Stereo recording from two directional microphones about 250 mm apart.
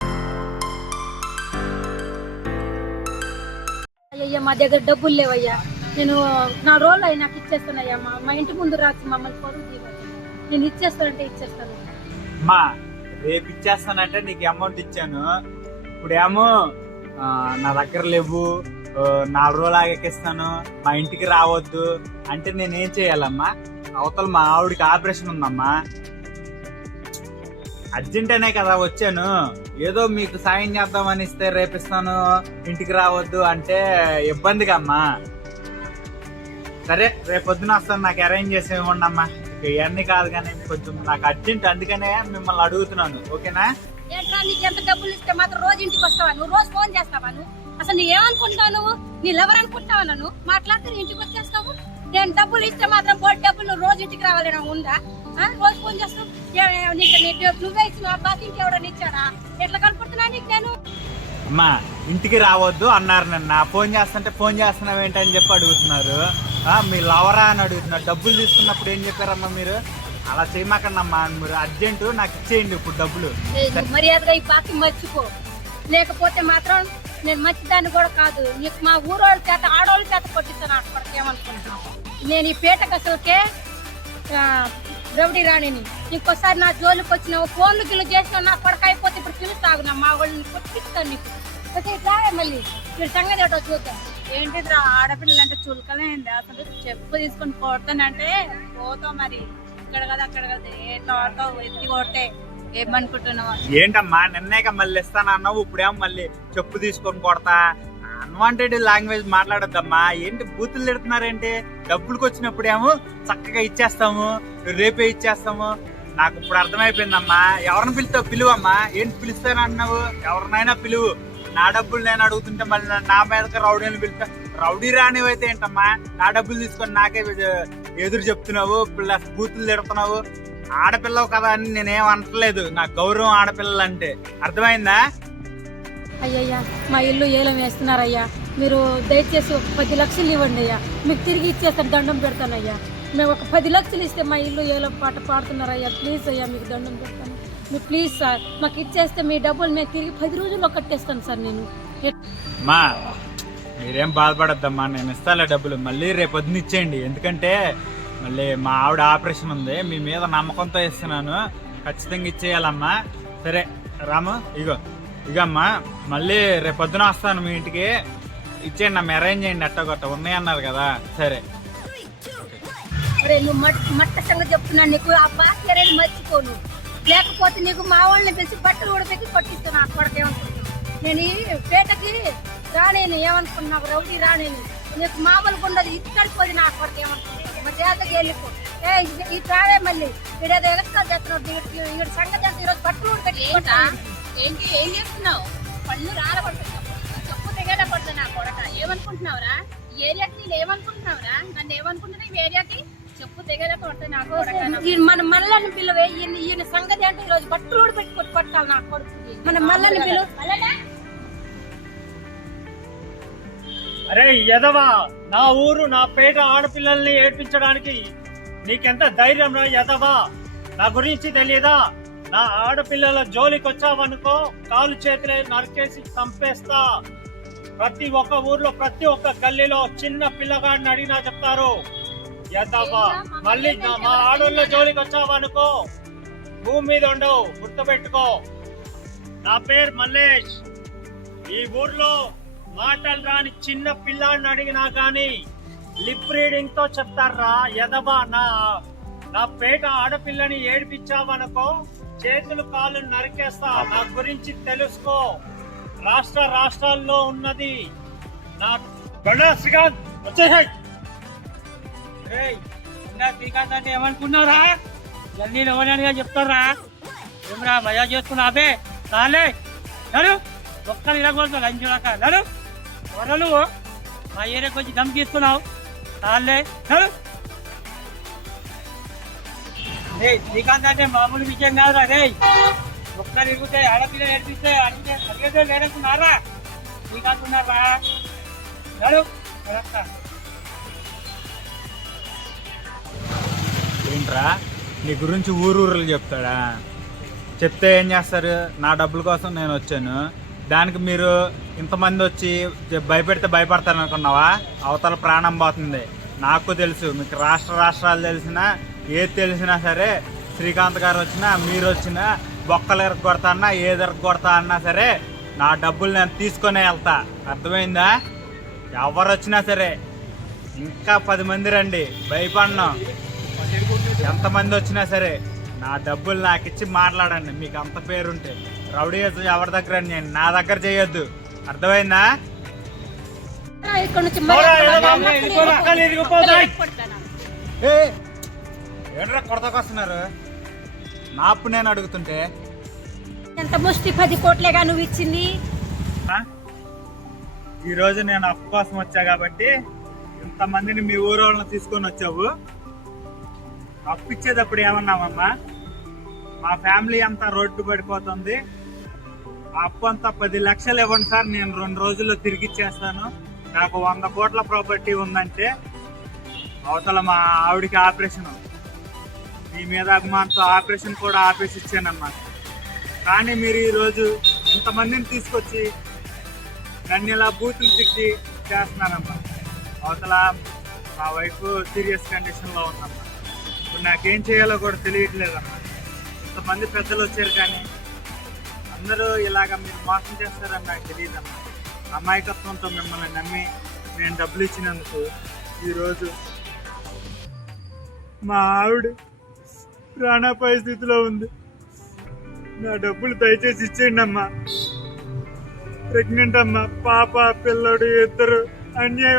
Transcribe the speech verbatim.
అయ్యా మా దగ్గర డబ్బులు లేవయ్యా, నేను నా రోజులు అయ్యి నాకు ఇచ్చేస్తానయ్యా, మా మా ఇంటి ముందు రాసి మమ్మల్ని పొరుగు తీయవయ్యా, నేను ఇచ్చేస్తానంటే ఇచ్చేస్తాను. అమ్మా రేపు ఇచ్చేస్తానంటే నీకు అమౌంట్ ఇచ్చాను, ఇప్పుడేమో నా దగ్గర లేవు, నాలుగు రోజులు ఆగేకిస్తాను, మా ఇంటికి రావద్దు అంటే నేనేం చేయాలమ్మా? అవతల మా ఆవిడికి ఆపరేషన్ ఉందమ్మా, అర్జెంట్ అనే కదా వచ్చాను, ఏదో మీకు సాయం చేద్దామని ఇస్తే రేపిస్తాను ఇంటికి రావద్దు అంటే ఇబ్బందిగా అమ్మా. సరే రేపు పొద్దున వస్తాను, నాకు అరేంజ్ చేసి ఇవ్వండి అమ్మా. ఇవన్నీ కాదు కానీ కొంచెం నాకు అర్జెంట్, అందుకనే మిమ్మల్ని అడుగుతున్నాను, ఓకేనా? ఏంట్రా నీకు ఎంత డబ్బులు ఇస్తే మాత్రం రోజు ఇంటికి వస్తావా? నువ్వు రోజు ఫోన్ చేస్తావా? నువ్వు అసలు నీ ఏమనుకుంటావు? నువ్వు నీ లవర్ అనుకుంటావా? నన్ను మాట్లాడితే ఇంటికి వచ్చేస్తావు. నేను డబ్బులు ఇస్తే మాత్రం పోటీ డబ్బులు నువ్వు రోజు ఇంటికి రావాలని ఉందా? రోజు ఫోన్ చేస్తావు, నువ్వే ఇచ్చిన బాకి ఇంకెవడని ఇచ్చారా? ఎట్లా కనుకుంటున్నా నీకు నేను? అమ్మా ఇంటికి రావద్దు అన్నారు నన్ను, ఫోన్ చేస్తుంటే ఫోన్ చేస్తున్నావు ఏంటని చెప్పి అడుగుతున్నారు. మీ లవరా అని అడుగుతున్నారు. డబ్బులు తీసుకున్నప్పుడు ఏం చెప్పారమ్మా మీరు? అలా చేయమాకన్నమ్మా, మీరు అర్జెంటు నాకు ఇచ్చేయండి ఇప్పుడు డబ్బులు. మర్యాదగా ఈ బాకి మర్చిపో, లేకపోతే మాత్రం నేను మంచిదాన్ని కూడా కాదు. నీకు మా ఊరోళ్ళ చేత ఆడవాళ్ళ చేత కొట్టిస్తాను అక్కడికి ఏమనుకుంటున్నాను. నేను ఈ పేటకు అసలుకే రౌడీ రాణిని. ఇంకోసారి నా జోలికి వచ్చిన ఫోన్లు కిలో చేసిన నా కొడక అయిపోతే ఇప్పుడు పిలుస్తాగు నా మా వాళ్ళని కొట్టిస్తాను నీకు. ఇట్లా మళ్ళీ మీరు సంగతి ఏటో చూద్దాం. ఏంటిది ఆడపిల్లలు అంటే చులకలేండి, అసలు చెప్పు తీసుకొని కొడతానంటే పోతావు మరి. ఇక్కడ కదా అక్కడ కదా ఏటో ఆటో ఎత్తి కొడితే ఏమనుకుంటున్నావా? ఏంటమ్మా నిన్నేక మళ్ళీ ఇస్తానన్నావు, ఇప్పుడేమో మళ్ళీ చెప్పు తీసుకొని కొడతా. Unwanted language మాట్లాడద్దమ్మా. ఏంటి బూతులు తిడుతున్నారేంటి? డబ్బులకు వచ్చినప్పుడేమో చక్కగా ఇచ్చేస్తాము, రేపే ఇచ్చేస్తాము. నాకు ఇప్పుడు అర్థమైపోయిందమ్మా. ఎవరిని పిలుస్తావు? పిలువమ్మా. ఏంటి పిలుస్తానన్నావు? ఎవరినైనా పిలువు. నా డబ్బులు నేను అడుగుతుంటే మళ్ళీ నా మీదకి రౌడీని పిలుస్తా. రౌడీ రానివైతే ఏంటమ్మా? నా డబ్బులు తీసుకొని నాకే ఎదురు చెప్తున్నావు, ప్లస్ బూతులు తిడుతున్నావు. ఆడపిల్లవు కదా అని నేనేం అనట్లేదు, నాకు గౌరవం ఆడపిల్లలు అంటే. అర్థమైందా? అయ్యయ్యా మా ఇల్లు ఏలం వేస్తున్నారయ్యా, మీరు దయచేసి ఒక పది లక్షలు ఇవ్వండి అయ్యా, మీకు తిరిగి ఇచ్చేస్తాను, దండం పెడతానయ్యా. మేము ఒక పది లక్షలు ఇస్తే మా ఇల్లు ఏలం పాట పాడుతున్నారయ్యా, ప్లీజ్ అయ్యా మీకు దండం పెడతాను. మీరు ప్లీజ్ సార్ మాకు ఇచ్చేస్తే మీ డబ్బులు మేము తిరిగి పది రోజుల్లో కట్టేస్తాను సార్. నేను మా మీరేం బాధపడద్దమ్మా, నేను ఇస్తాలే డబ్బులు. మళ్ళీ రేపు పొద్దున్న ఇచ్చేయండి, ఎందుకంటే మళ్ళీ మా ఆవిడ ఆపరేషన్ ఉంది, మీ మీద నమ్మకంతో ఇస్తున్నాను, ఖచ్చితంగా ఇచ్చేయాలమ్మా. సరే రాము, ఇగో ఇగమ్మా మళ్ళీ రేపు పొద్దున వస్తాను మీ ఇంటికి, ఇచ్చేయండి అమ్మ, అరేంజ్ చేయండి. అట్ట కొట్ట ఉన్నాయన్నారు కదా. సరే నువ్వు మట్ట సంగతి చెప్తున్నాను నీకు, ఆ బాకీ అనేది మర్చిపోను, లేకపోతే నీకు మా వాళ్ళని పిలిచి బట్టలు కూడా పెట్టి పట్టిస్తాను. ఆ కొడకేమనుకుంటున్నాను నేను ఈ పేటకి రానేను, ఏమనుకున్నావు రౌడీ రానేను, నీకు మామూలుగా ఉండదు, ఇక్కడికి పోయి నా కొడకేమనుకుంటున్నాను. మా చేతకి వెళ్ళిపో. ఏ ఈ రావే మళ్ళీ ఇడేదో ఎక్స్ట్రా చేస్తున్నావు, ఇక్కడ సంగతి చేస్తే ఈరోజు బట్టలు కూడా పెట్టి ఏంటి ఏం చేస్తున్నావు? పళ్ళు రాలబడుతున్నావు, చెప్పు తెగేట పడుతుంది నా కొడక. ఏమనుకుంటున్నావురా? ఏరియాకి నేను ఏమనుకుంటున్నావురా? నన్ను ఏమనుకుంటున్నా ఈ ఏరియాకి? చెప్పు తెగేట పడుతుంది నా కొడక. మన మల్లని పిల్లవే ఈయన సంగతి అంటే ఈరోజు బట్టలు కూడా పెట్టుకొని పట్టాలి నా కొడుకు. మన మల్లని పిల్లలు అరే యదవా, నా ఊరు నా పేట ఆడపిల్లల్ని ఏడ్పించడానికి నీకెంత ధైర్యం రా యదవా? నా గురించి తెలియదా? నా ఆడపిల్లల జోలికి వచ్చావనుకో కాలు చేతులే నరికేసి చంపేస్తా. ప్రతి ఒక్క ఊర్లో ప్రతి ఒక్క గల్లీలో చిన్న పిల్లగాడిని అడిగినా చెప్తారు యదవా. మళ్ళీ మా ఆడోళ్ళ జోలికి వచ్చావనుకో భూమి మీద ఉండవు, గుర్తుపెట్టుకో. నా పేరు మల్లేష్. ఈ ఊర్లో మాటలు రాని చిన్న పిల్లాడిని అడిగినా గాని లిప్ రీడింగ్ తో చెప్తారా యదవా. నా నా పేట ఆడపిల్లని ఏడిపించావనుకో చేతులు కాళ్ళు నరికేస్తా. నా గురించి తెలుసుకో. రాష్ట్ర రాష్ట్రాల్లో ఉన్నది నా శ్రీకాంత్ వచ్చేసాయి. శ్రీకాంత్ అంటే ఏమనుకున్నారా? జల్దీ ఎవరైనా చెప్తారా? ఏమరా మజా చేసుకున్నా? అబే కాలే నడు ఒక్కరు ఇరగోలుతా లంచులాక నడు. ఎవరు నువ్వు మా ఏరియాకి వచ్చి ధమ్కిస్తున్నావు? కాలే నడు. రే శ్రీకాంత్ అంటే మామూలు విషయం కాదురా. రే ఒక్కరు ఇరుగుతే ఆడపిల్ల నేర్పిస్తే అడిగితే అడిగితే లేరనుకున్నారా? శ్రీకాంత్ ఉన్నారా? నడు. ఏంట్రా నీ గురించి ఊరూరులు చెప్తాడా? చెప్తే ఏం చేస్తారు? నా డబ్బుల కోసం నేను వచ్చాను, దానికి మీరు ఇంతమంది వచ్చి భయపెడితే భయపడతారు అనుకున్నావా? అవతల ప్రాణం పోతుంది. నాకు తెలుసు, మీకు రాష్ట్ర రాష్ట్రాలు తెలిసినా ఏది తెలిసినా సరే శ్రీకాంత్ గారు వచ్చినా మీరు వచ్చినా బొక్కలు ఎరగొడతా అన్నా ఏది ఎరగొడతా అన్నా సరే నా డబ్బులు నేను తీసుకునే వెళ్తా. అర్థమైందా? ఎవరు వచ్చినా సరే ఇంకా పది మంది రండి, భయపడినా. ఎంతమంది వచ్చినా సరే నా డబ్బులు నాకు ఇచ్చి మాట్లాడండి. మీకు అంత పేరుంటే రౌడీ ఎవరి దగ్గర నేను నా దగ్గర చేయొద్దు. అర్థమైందా? ఏంట్రా కొడతకొస్తున్నారు? నా అప్పు నేను అడుగుతుంటే ఎంత ముష్టి పది కోట్లేగా నువ్వు ఇచ్చింది. ఈ రోజు నేను అప్పు కోసం వచ్చా కాబట్టి ఇంతమందిని మీ ఊరు వాళ్ళని తీసుకొని వచ్చావు. అప్పు ఇచ్చేటప్పుడు ఏమన్నామమ్మా? మా ఫ్యామిలీ అంతా రోడ్డు పడిపోతుంది, అప్పు అంతా పది లక్షలు ఇవ్వండి సార్, నేను రెండు రోజుల్లో తిరిగి ఇచ్చేస్తాను, నాకు వంద కోట్ల ప్రాపర్టీ ఉందంటే అవతల మా ఆవిడికి ఆపరేషన్, మీ మీద అభిమానంతో ఆపరేషన్ కూడా ఆపేసి ఇచ్చానమ్మా. కానీ మీరు ఈరోజు ఇంతమందిని తీసుకొచ్చి నన్ను ఇలా బూతులు తిట్టి చేస్తున్నారమ్మా. అవతల మా వైఫ్ సీరియస్ కండిషన్లో ఉందమ్మా. ఇప్పుడు నాకేం చేయాలో కూడా తెలియట్లేదమ్మా. ఇంతమంది పెద్దలు వచ్చారు కానీ అందరూ ఇలాగ మీరు మోసం చేస్తారని నాకు తెలియదమ్మా. అమాయకత్వంతో మిమ్మల్ని నమ్మి నేను డబ్బులు ఇచ్చినందుకు ఈరోజు మా ఆవిడ ప్రాణాపాయ స్థితిలో ఉంది. నా డబ్బులు దయచేసి ఇచ్చేయండి అమ్మా. ప్రెగ్నెంట్ అమ్మా, పాప పిల్లడు ఇద్దరు అన్యాయం.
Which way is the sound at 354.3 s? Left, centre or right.
Centre.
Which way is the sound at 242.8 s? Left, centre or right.
Right.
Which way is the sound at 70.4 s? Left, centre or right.
Centre.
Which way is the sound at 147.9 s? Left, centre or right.
Centre.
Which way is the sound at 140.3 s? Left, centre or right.
Centre.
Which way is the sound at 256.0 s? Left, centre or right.
Right.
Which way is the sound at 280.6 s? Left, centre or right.
Right.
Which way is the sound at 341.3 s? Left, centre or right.
Right.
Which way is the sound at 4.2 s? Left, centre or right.
Centre.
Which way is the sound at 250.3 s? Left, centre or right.
Right.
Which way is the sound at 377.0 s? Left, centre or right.
Centre.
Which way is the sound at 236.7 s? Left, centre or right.
Right.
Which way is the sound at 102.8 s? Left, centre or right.
Centre.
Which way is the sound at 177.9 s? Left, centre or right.
Centre.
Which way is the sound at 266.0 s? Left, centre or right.
Centre.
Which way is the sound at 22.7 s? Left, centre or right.
Centre.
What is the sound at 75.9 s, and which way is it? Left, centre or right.
Speech, centre.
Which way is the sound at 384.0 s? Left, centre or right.
Centre.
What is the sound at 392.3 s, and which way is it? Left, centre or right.
Speech, centre.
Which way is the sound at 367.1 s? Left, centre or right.
Centre.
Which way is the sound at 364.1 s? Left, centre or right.
Centre.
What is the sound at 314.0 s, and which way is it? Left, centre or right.
A man's voice, centre.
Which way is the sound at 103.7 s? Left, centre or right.
Centre.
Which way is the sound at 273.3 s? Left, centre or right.
Centre.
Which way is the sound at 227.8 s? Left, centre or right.
Right.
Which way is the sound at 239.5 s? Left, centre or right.
Right.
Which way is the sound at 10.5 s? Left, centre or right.
Centre.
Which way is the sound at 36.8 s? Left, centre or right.
Centre.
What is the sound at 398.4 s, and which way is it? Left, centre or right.
Speech, centre.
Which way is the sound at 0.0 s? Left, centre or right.
Centre.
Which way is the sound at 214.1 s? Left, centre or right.
Centre.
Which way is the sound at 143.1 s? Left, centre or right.
Centre.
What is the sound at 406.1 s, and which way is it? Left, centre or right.
Speech, centre.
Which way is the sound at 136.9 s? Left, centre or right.
Centre.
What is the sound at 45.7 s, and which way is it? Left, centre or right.
A woman's voice, centre.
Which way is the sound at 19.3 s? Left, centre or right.
Centre.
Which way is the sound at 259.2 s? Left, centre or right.
Right.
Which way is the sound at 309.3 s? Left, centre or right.
Centre.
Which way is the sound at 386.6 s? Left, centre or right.
Centre.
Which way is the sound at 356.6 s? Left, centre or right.
Centre.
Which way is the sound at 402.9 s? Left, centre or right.
Centre.